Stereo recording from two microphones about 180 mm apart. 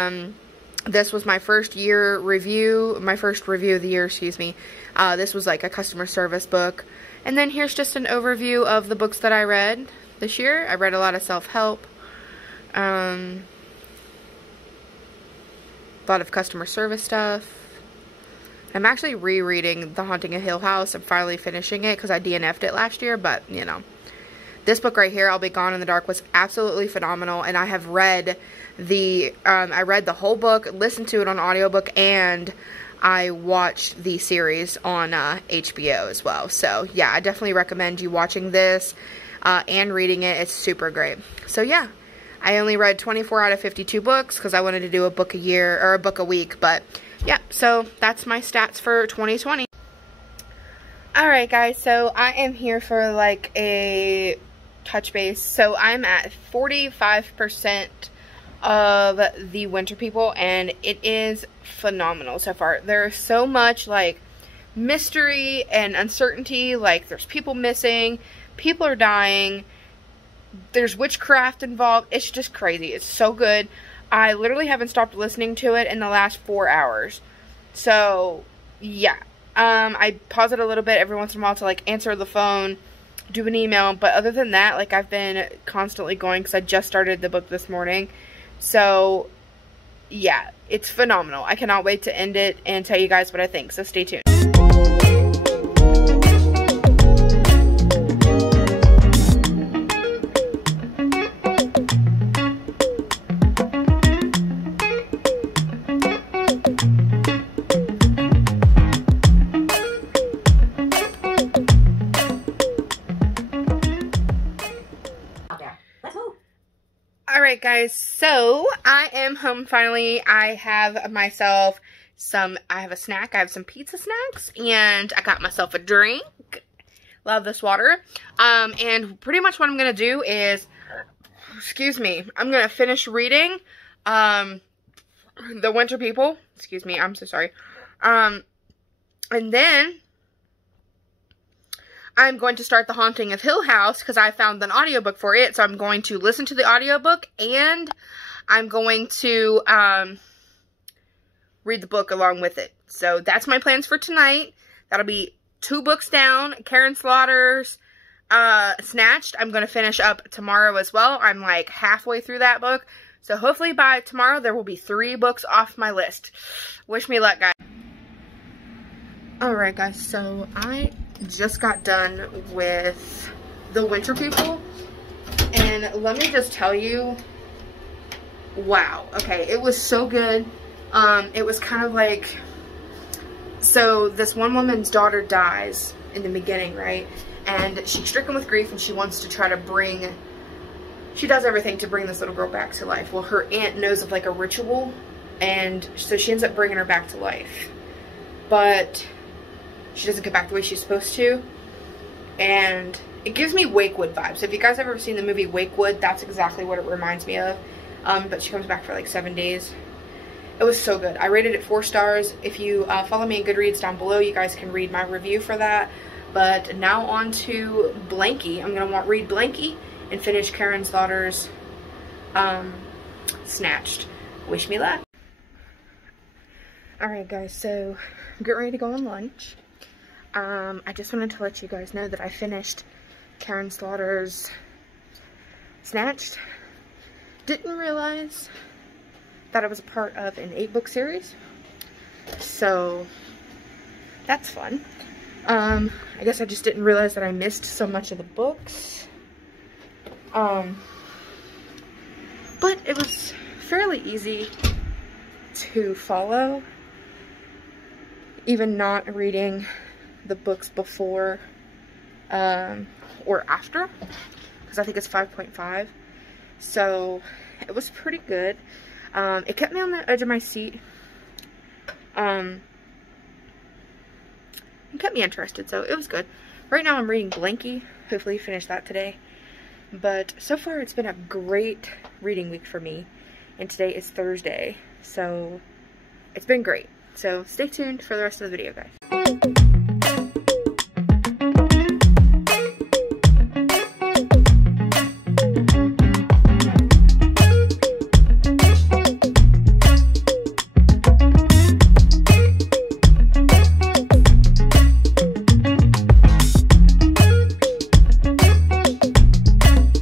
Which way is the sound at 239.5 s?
15° right (ahead or behind).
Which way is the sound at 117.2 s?
10° right (ahead or behind).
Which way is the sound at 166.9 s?
10° right (ahead or behind).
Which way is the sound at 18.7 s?
10° left (ahead or behind).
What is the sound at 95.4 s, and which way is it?
Music, centre (ahead or behind).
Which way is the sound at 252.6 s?
10° right (ahead or behind).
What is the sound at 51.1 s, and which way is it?
A woman's voice, 10° right (ahead or behind).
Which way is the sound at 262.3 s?
20° right (ahead or behind).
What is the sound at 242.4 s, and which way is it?
Speech, 20° right (ahead or behind).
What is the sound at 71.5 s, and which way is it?
Speech, 5° right (ahead or behind).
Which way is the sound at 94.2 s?
Centre (ahead or behind).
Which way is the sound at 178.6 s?
15° right (ahead or behind).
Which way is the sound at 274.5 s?
10° right (ahead or behind).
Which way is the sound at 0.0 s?
10° left (ahead or behind).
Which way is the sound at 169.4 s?
15° right (ahead or behind).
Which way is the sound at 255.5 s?
15° right (ahead or behind).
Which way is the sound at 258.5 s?
20° right (ahead or behind).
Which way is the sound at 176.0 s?
10° right (ahead or behind).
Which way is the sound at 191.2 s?
10° right (ahead or behind).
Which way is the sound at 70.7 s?
5° right (ahead or behind).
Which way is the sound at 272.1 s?
10° right (ahead or behind).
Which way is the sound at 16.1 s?
10° left (ahead or behind).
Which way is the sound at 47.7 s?
10° left (ahead or behind).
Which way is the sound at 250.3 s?
15° right (ahead or behind).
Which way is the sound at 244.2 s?
15° right (ahead or behind).